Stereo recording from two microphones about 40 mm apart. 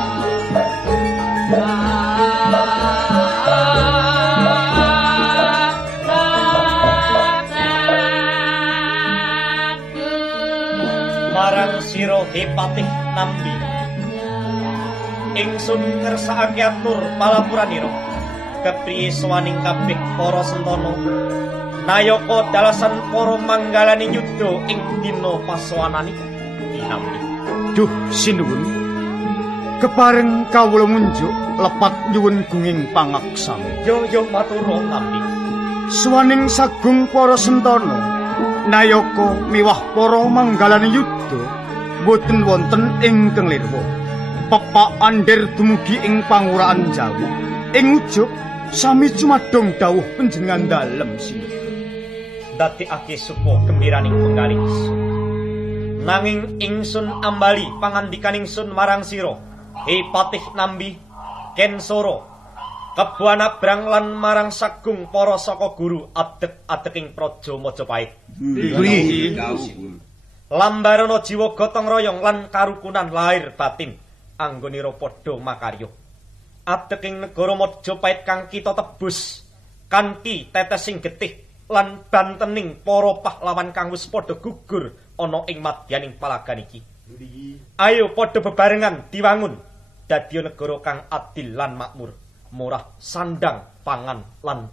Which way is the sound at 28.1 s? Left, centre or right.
Centre.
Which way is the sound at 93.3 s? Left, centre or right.
Left.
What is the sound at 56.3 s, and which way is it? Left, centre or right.
Speech, centre.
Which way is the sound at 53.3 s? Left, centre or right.
Centre.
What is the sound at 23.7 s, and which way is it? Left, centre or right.
Speech, centre.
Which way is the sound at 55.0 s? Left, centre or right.
Centre.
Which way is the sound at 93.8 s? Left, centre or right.
Centre.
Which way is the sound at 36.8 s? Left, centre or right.
Left.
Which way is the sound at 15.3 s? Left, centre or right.
Centre.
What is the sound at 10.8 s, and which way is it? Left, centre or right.
Music, centre.